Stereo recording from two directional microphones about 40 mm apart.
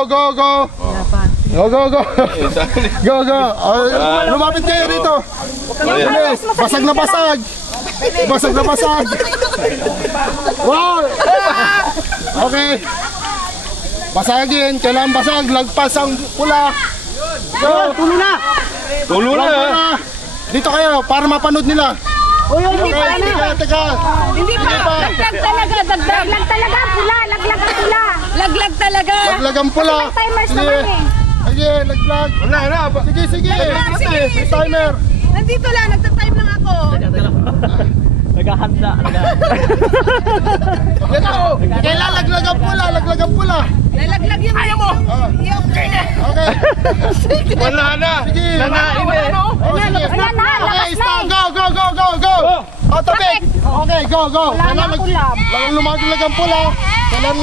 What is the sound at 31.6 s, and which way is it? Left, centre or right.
Speech, centre.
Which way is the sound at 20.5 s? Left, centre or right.
Right.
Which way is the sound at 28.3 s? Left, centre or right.
Right.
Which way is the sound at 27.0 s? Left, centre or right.
Left.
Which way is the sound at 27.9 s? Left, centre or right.
Left.